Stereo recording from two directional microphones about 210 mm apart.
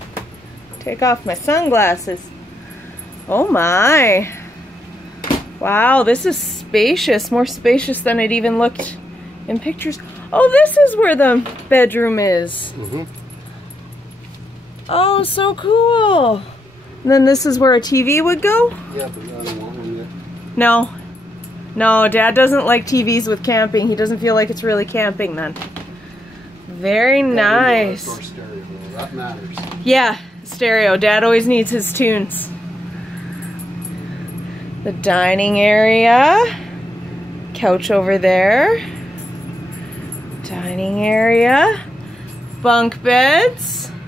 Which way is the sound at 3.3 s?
10° left (ahead or behind).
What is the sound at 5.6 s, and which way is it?
A woman's voice, 10° left (ahead or behind).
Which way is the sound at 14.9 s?
25° left (ahead or behind).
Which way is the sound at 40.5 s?
5° left (ahead or behind).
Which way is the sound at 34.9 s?
5° left (ahead or behind).